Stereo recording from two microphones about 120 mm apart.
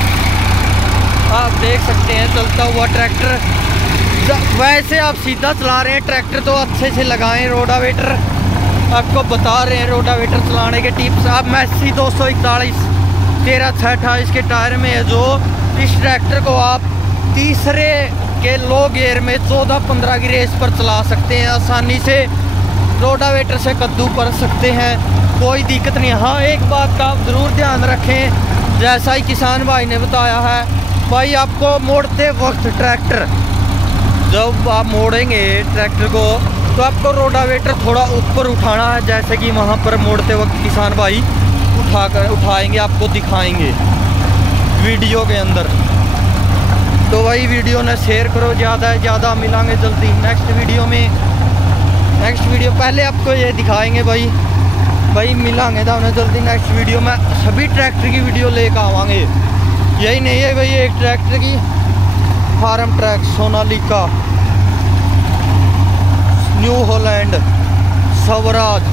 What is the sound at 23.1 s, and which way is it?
Vehicle, 10° left (ahead or behind).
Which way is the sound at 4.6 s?
10° right (ahead or behind).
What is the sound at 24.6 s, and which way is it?
Speech, 5° left (ahead or behind).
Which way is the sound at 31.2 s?
5° right (ahead or behind).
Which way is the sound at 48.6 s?
10° right (ahead or behind).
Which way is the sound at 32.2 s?
25° right (ahead or behind).